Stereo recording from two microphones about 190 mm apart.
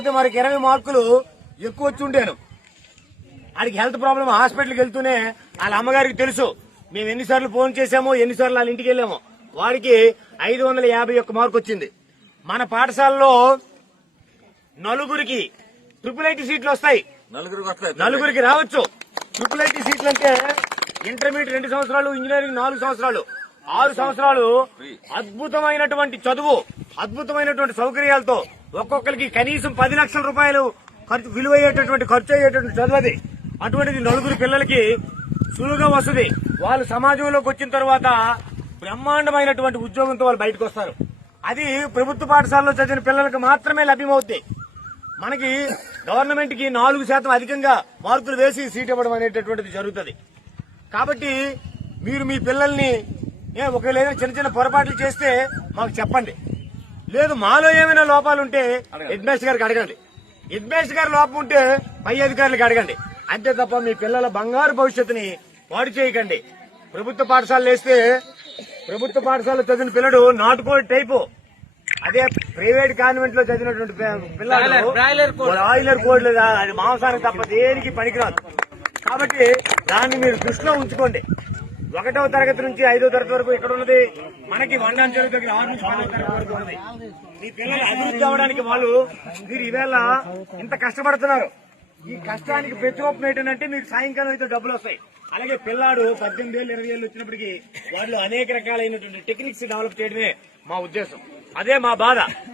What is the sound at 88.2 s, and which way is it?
A man's voice, 30° right (ahead or behind).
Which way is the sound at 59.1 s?
Centre (ahead or behind).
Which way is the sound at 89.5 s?
15° right (ahead or behind).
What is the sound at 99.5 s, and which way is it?
Speech, 15° left (ahead or behind).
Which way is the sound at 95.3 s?
35° left (ahead or behind).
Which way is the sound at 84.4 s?
60° right (ahead or behind).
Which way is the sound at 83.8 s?
40° right (ahead or behind).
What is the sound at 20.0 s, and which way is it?
A man's voice, centre (ahead or behind).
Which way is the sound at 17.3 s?
15° right (ahead or behind).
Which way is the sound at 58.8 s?
10° right (ahead or behind).